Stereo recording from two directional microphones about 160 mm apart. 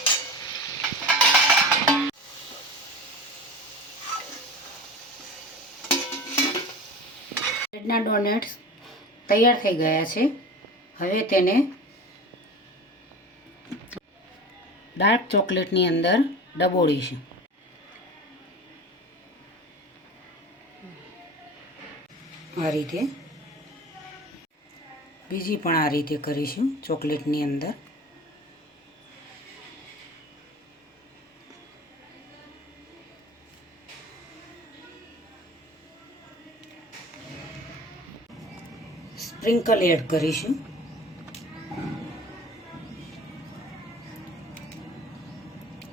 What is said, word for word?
બ્રેડના ડોનેટ્સ તૈયાર થઈ ગયા છે. હવે તેને ડાર્ક ચોકલેટની અંદર ડબોળીશું. આ રીતે બીજી પણ આ રીતે કરીશું ચોકલેટની અંદર. સ્પ્રિંકલ એડ કરીશું.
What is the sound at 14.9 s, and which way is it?
Speech, 90° left.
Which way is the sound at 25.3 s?
65° left (ahead or behind).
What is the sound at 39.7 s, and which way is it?
Speech, 60° left (ahead or behind).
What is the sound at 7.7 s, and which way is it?
A woman's voice, 65° left (ahead or behind).